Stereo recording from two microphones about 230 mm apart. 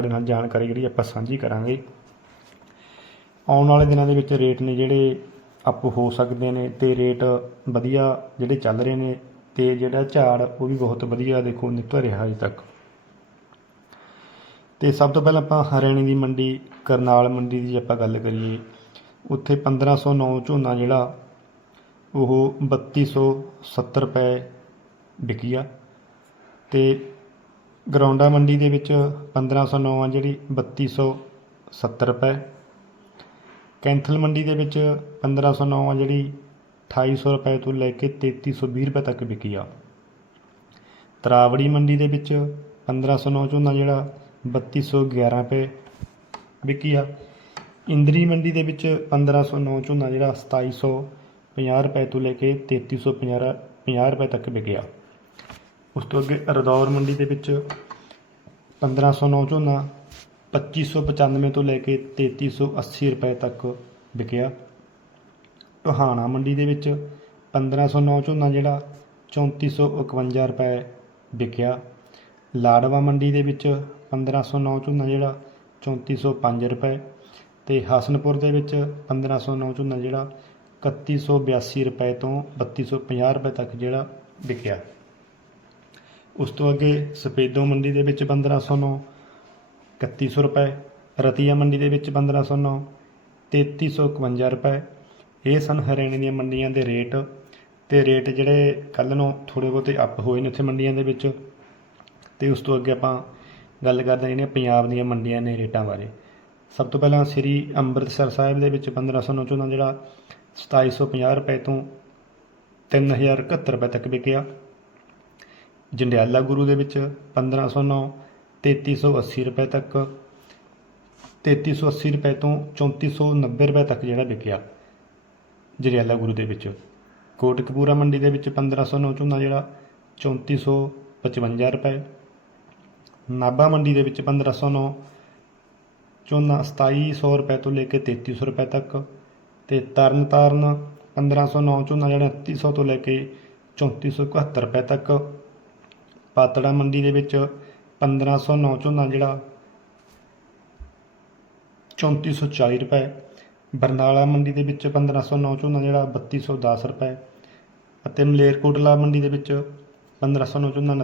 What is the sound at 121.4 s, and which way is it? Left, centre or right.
A man's voice, right.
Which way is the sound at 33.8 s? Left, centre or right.
Centre.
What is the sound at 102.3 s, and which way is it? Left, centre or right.
Speech, right.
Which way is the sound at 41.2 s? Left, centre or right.
Right.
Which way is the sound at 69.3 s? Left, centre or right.
Right.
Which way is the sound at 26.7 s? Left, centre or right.
Right.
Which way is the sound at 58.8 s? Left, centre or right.
Right.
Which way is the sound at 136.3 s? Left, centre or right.
Right.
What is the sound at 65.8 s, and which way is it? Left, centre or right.
Speech, right.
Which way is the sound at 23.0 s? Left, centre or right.
Centre.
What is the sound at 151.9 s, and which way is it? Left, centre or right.
A man's voice, right.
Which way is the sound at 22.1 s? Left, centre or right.
Centre.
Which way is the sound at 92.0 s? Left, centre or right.
Right.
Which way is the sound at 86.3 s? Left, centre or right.
Right.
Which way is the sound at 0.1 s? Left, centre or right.
Right.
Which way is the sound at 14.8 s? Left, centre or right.
Centre.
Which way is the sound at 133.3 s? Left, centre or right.
Right.